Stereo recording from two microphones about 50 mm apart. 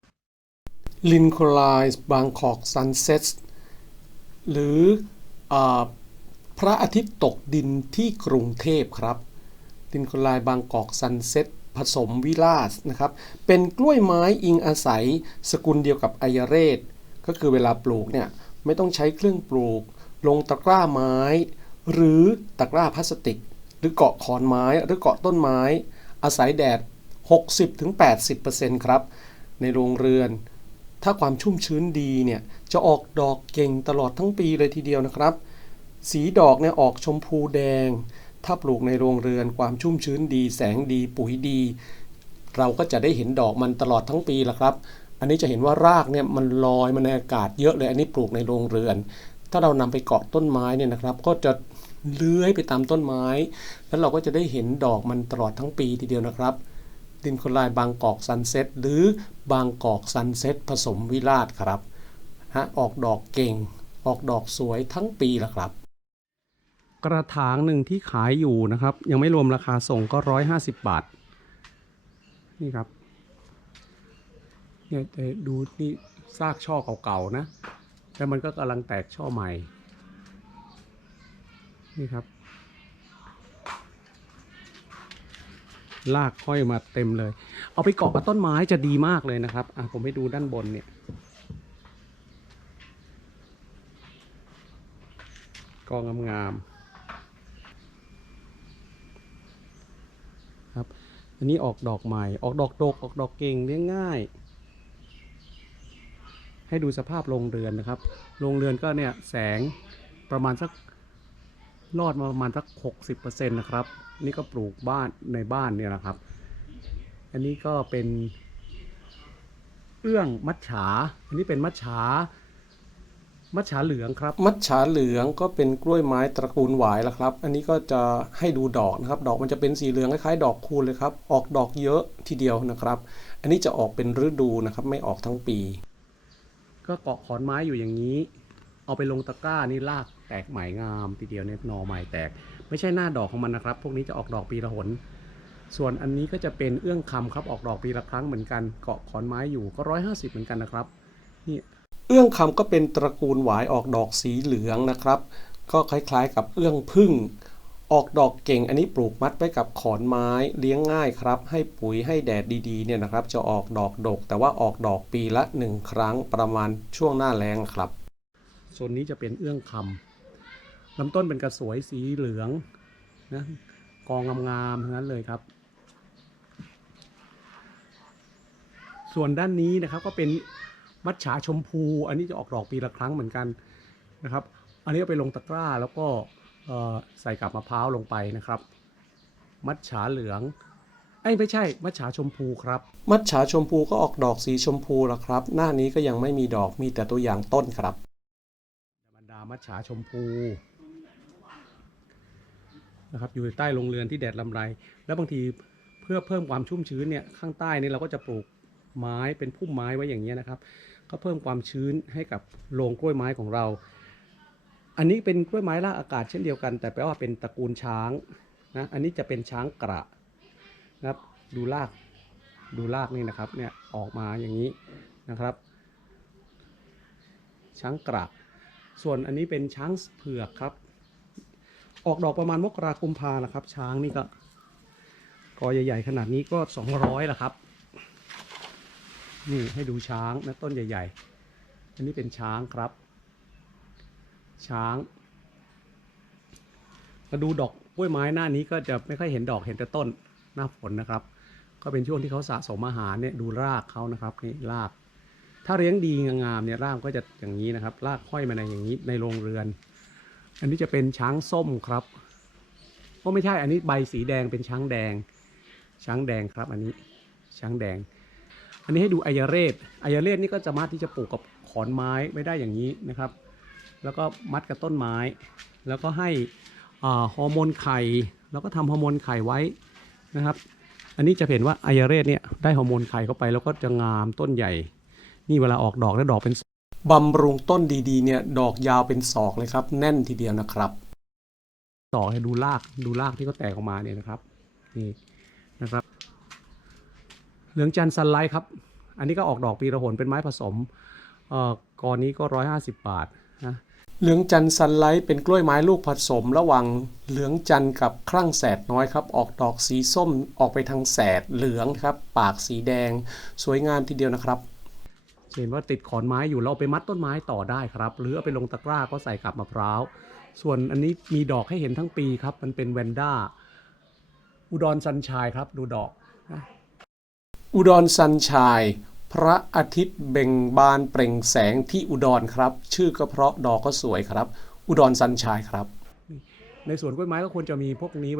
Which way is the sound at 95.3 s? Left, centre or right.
Centre.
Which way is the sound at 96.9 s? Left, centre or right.
Left.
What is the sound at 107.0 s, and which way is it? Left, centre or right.
Speech, right.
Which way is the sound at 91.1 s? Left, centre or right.
Centre.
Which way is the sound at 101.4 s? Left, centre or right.
Right.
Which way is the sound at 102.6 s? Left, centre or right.
Right.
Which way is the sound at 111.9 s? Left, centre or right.
Right.